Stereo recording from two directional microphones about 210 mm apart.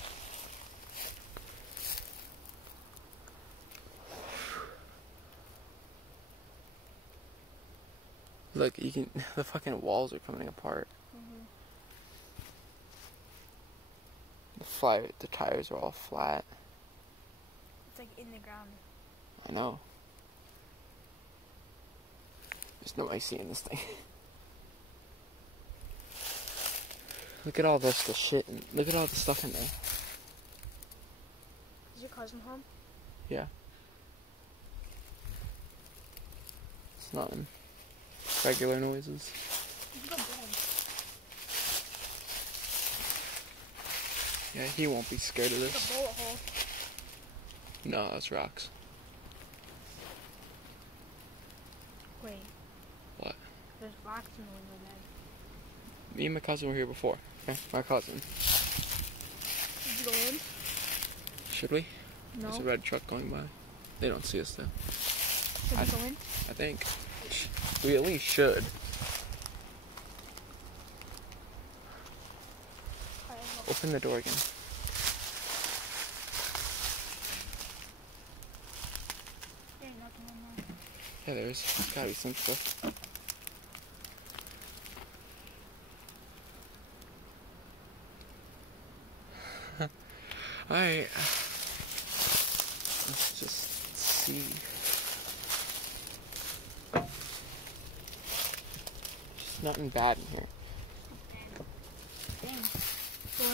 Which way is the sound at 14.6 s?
25° right (ahead or behind).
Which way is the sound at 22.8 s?
20° right (ahead or behind).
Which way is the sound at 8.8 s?
25° right (ahead or behind).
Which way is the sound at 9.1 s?
15° right (ahead or behind).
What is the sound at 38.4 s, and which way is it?
Speech, 45° right (ahead or behind).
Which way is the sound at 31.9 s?
15° left (ahead or behind).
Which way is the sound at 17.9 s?
10° left (ahead or behind).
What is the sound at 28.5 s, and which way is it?
Speech, 35° right (ahead or behind).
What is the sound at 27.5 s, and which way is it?
Speech, 40° right (ahead or behind).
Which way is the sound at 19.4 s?
25° right (ahead or behind).